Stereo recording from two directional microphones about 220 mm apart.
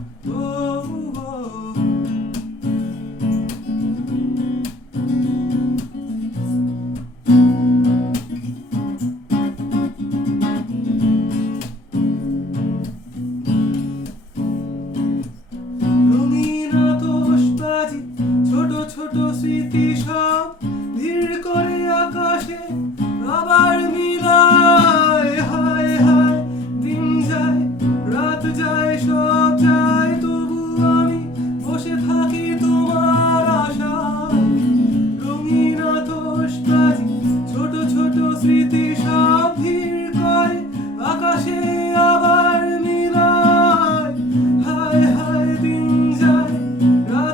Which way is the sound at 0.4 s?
25° left (ahead or behind).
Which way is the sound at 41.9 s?
25° left (ahead or behind).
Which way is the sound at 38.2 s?
25° left (ahead or behind).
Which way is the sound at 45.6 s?
25° left (ahead or behind).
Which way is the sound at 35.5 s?
25° left (ahead or behind).